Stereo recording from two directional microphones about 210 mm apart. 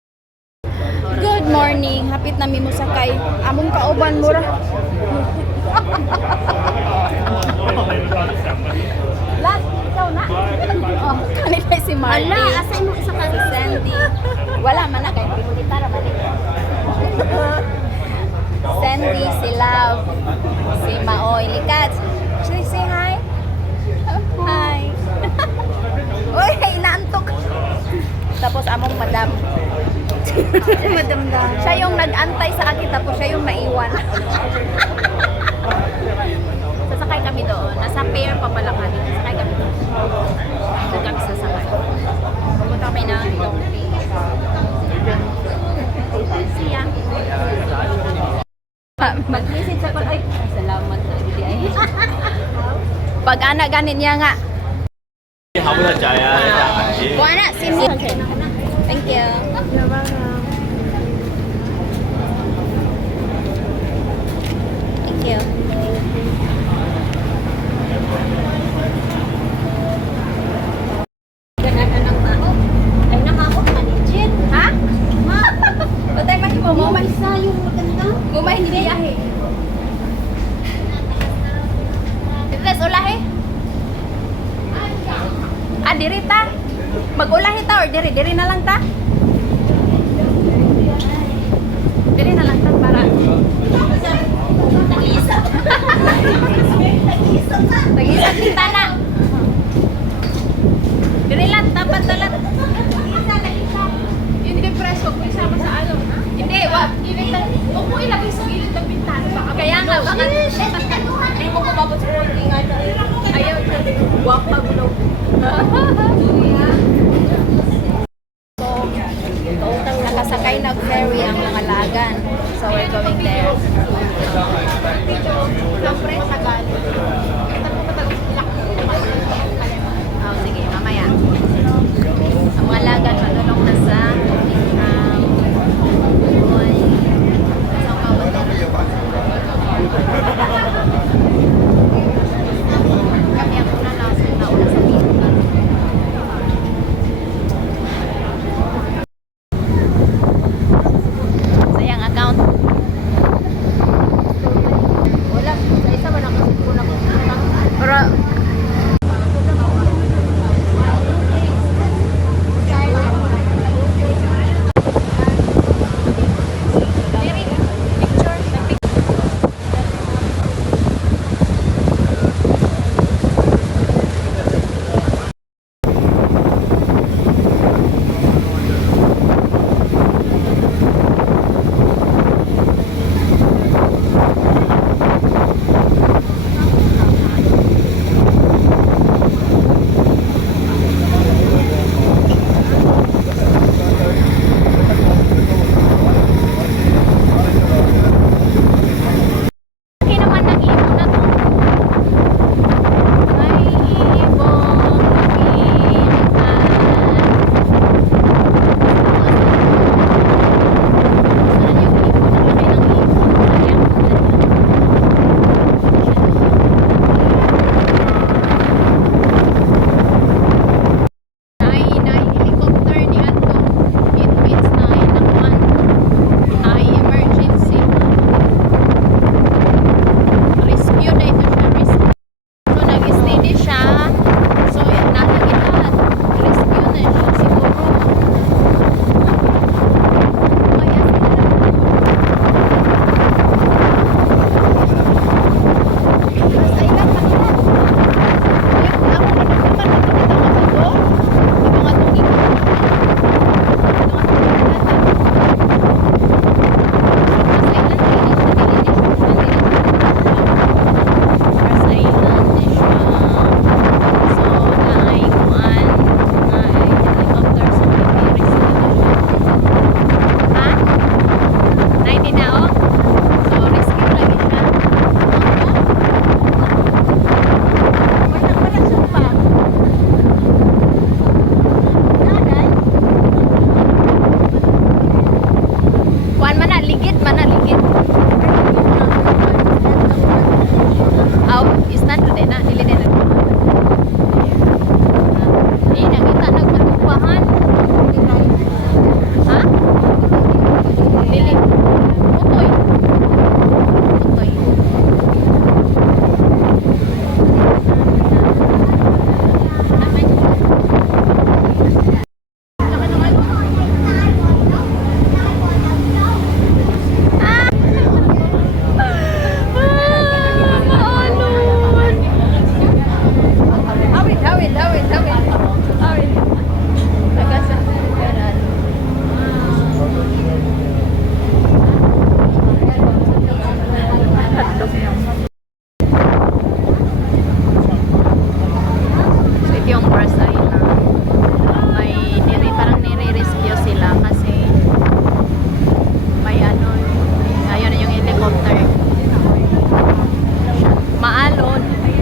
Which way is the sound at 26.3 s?
15° left (ahead or behind).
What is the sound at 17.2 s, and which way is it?
Speech, 10° left (ahead or behind).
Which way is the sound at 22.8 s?
15° left (ahead or behind).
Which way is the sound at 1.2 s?
20° left (ahead or behind).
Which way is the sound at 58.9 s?
55° left (ahead or behind).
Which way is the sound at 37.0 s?
10° left (ahead or behind).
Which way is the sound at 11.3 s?
15° left (ahead or behind).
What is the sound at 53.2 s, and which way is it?
A woman's voice, centre (ahead or behind).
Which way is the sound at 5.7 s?
15° left (ahead or behind).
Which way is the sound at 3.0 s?
15° left (ahead or behind).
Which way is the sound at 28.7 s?
5° left (ahead or behind).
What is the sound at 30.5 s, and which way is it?
Speech, 40° right (ahead or behind).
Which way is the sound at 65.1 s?
55° left (ahead or behind).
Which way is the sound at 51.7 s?
15° right (ahead or behind).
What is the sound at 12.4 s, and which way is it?
Speech, 5° left (ahead or behind).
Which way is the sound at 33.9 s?
15° right (ahead or behind).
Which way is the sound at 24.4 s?
15° left (ahead or behind).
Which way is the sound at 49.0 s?
5° left (ahead or behind).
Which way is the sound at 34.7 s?
5° left (ahead or behind).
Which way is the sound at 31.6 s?
15° left (ahead or behind).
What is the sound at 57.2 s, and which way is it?
Speech, 55° left (ahead or behind).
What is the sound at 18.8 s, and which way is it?
Speech, 15° left (ahead or behind).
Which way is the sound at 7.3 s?
10° left (ahead or behind).